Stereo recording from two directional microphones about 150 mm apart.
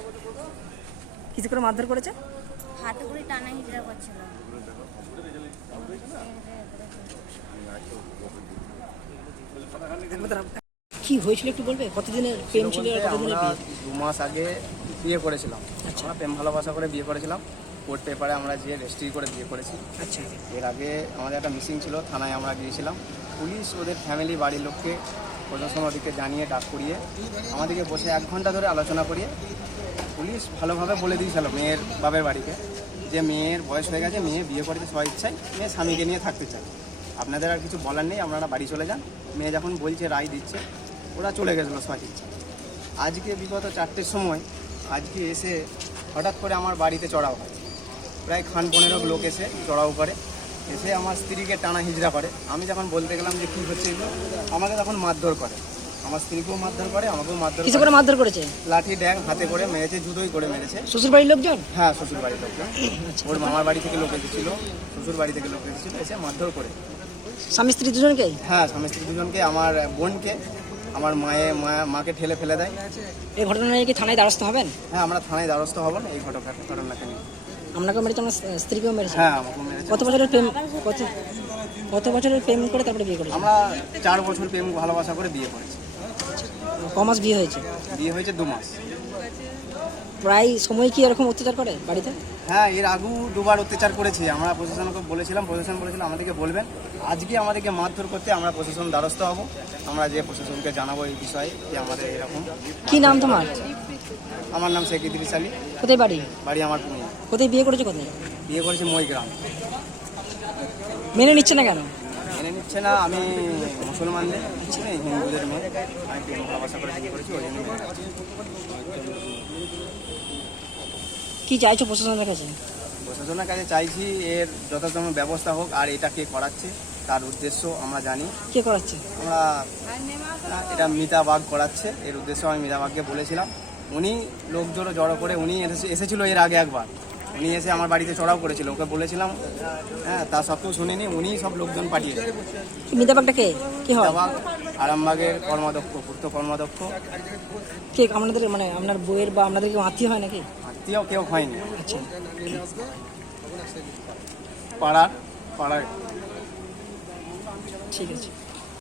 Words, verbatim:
কিছু করে মারধর করেছে? হাতে করে টানা হিজড়া করছিল। কি হয়েছিল একটু বলবে? কতদিনের প্রেম ছিল? কতদিনের বিয়ে? দু মাস আগে বিয়ে করেছিলাম। আচ্ছা, প্রেম ভালোবাসা করে বিয়ে করেছিলাম। কোর্ট পেপারে আমরা যে রেজিস্ট্রি করে বিয়ে করেছি। আচ্ছা, এর আগে আমাদের একটা মিসিং ছিল, থানায় আমরা গিয়েছিলাম। পুলিশ ওদের ফ্যামিলি বাড়ির লোককে প্রশাসন ওদিকে জানিয়ে ডাক করিয়ে আমাদেরকে বসে এক ঘন্টা ধরে আলোচনা করিয়ে পুলিশ ভালোভাবে বলে দিয়েছিল মেয়ের বাপের বাড়িতে যে মেয়ের বয়স হয়ে গেছে, মেয়ে বিয়ে করতে সবাই ইচ্ছায়, মেয়ে স্বামীকে নিয়ে থাকতে চায়, আপনাদের আর কিছু বলার নেই, আপনারা বাড়ি চলে যান। মেয়ে যখন বলছে রায় দিচ্ছে, ওরা চলে গেছিলো সবাই ইচ্ছা। আজকে বিগত চারটের সময় আজকে এসে হঠাৎ করে আমার বাড়িতে চড়াও হয়। প্রায় খান পনেরো লোক এসে চড়াও করে, এসে আমার স্ত্রীকে টানা হিজড়া করে। আমি যখন বলতে গেলাম যে কী হচ্ছে এগুলো, আমাকে তখন মারধর করে, আমার স্ত্রীকেও মারধর করে, আমাকেও মারধর কিছু করে মারধর করেছে। লাঠি ড্যাং হাতে করে মেরেছে, জুতোই করে মেরেছে। শ্বশুর বাড়ির লোকজন? হ্যাঁ, শ্বশুর বাড়ির লোকজন। ওর মামার বাড়ি থেকে লোক এসেছিল, শ্বশুর বাড়ি থেকে লোক এসেছিল, এসে মারধর করে। স্বামী স্ত্রী দুজনকে? হ্যাঁ, স্বামী স্ত্রী দুজনকে। আমার বোনকে, আমার মায়ে মাকে ঠেলে ফেলে দেয়। এই ঘটনা নিয়ে কি থানায় দ্বারস্থ হবেন? হ্যাঁ, আমরা থানায় দ্বারস্থ হব এই ঘটনা ঘটনাকে নিয়ে। আপনাকেও মেরেছে, আমার স্ত্রীকেও মেরেছে? হ্যাঁ, আমাকেও মেরেছে। কত বছরের প্রেম কত কত বছরের প্রেম করে তারপরে বিয়ে করেছি? আমরা চার বছর প্রেম ভালোবাসা করে বিয়ে করেছি। ক মাস বিয়ে হয়েছে? বিয়ে হয়েছে দু মাস। প্রায় সময় কি এরকম অত্যাচার করে বাড়িতে? হ্যাঁ, এর আগেও দুবার অত্যাচার করেছি। আমরা প্রশাসনকে বলেছিলাম, প্রশাসন বলেছিল আমাদেরকে বলবেন। আজকে আমাদেরকে মারধর করতে আমরা প্রশাসন দ্বারস্থ হব। আমরা যে প্রশাসনকে জানাবো এই বিষয়ে যে আমাদের এরকম। কি নাম তোমার? আমার নাম শেখ ইদ্রিস আলী। কোথায় বাড়ি? বাড়ি আমার পুনিয়া। কোথায় বিয়ে করেছো? কোথায় বিয়ে করেছি? মইগ্রাম। মেনে নিচ্ছে না কেন? মেনে নিচ্ছে না, আমি মুসলমানদের, হিন্দুদের মেয়ে, আমি প্রেম ভালোবাসা করে বিয়ে করেছি, ওই জন্য। কি চাইছো প্রশাসনের কাছে? প্রশাসনের কাছে চাইছি এর যথাযথ ব্যবস্থা হোক। আর এটা কে করাচ্ছে তার উদ্দেশ্য আমরা জানি। কে করাচ্ছে? আমরা এটা মিতা বাগ করাচ্ছে। এর উদ্দেশ্য আমি মিতা বাগকে বলেছিলাম। উনি লোকজোড়ো জড়ো করে উনি এসেছিল এর আগে একবার, উনি এসে আমার বাড়িতে চড়াও করেছিল। ওকে বলেছিলাম, হ্যাঁ, তা সত্ত্বেও শুনিনি। উনি সব লোকজন পাঠিয়েছে। মিতা বাগটা কে? কি হয়? আরামবাগের কর্মাধ্যক্ষ, পূর্ত কর্মাধ্যক্ষ। কে আপনাদের, মানে আপনার বইয়ের বা আপনাদের কেউ আত্মীয় হয় নাকি? আত্মীয় কেউ হয়নি। আচ্ছা, পাড়ার পাড়ার ঠিক আছে।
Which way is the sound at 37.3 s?
25° right (ahead or behind).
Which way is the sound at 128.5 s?
45° right (ahead or behind).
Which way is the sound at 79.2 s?
15° right (ahead or behind).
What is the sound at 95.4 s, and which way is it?
Speech, 15° right (ahead or behind).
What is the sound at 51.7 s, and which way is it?
Speech, 30° right (ahead or behind).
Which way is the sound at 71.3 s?
30° right (ahead or behind).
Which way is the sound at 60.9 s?
50° right (ahead or behind).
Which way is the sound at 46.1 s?
35° right (ahead or behind).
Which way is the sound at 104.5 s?
20° right (ahead or behind).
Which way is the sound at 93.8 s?
20° right (ahead or behind).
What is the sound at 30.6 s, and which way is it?
Speech, 25° right (ahead or behind).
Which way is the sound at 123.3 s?
20° right (ahead or behind).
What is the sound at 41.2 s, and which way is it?
Speech, 25° right (ahead or behind).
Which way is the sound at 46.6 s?
25° right (ahead or behind).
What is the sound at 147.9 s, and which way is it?
Speech, 45° right (ahead or behind).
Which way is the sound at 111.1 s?
50° right (ahead or behind).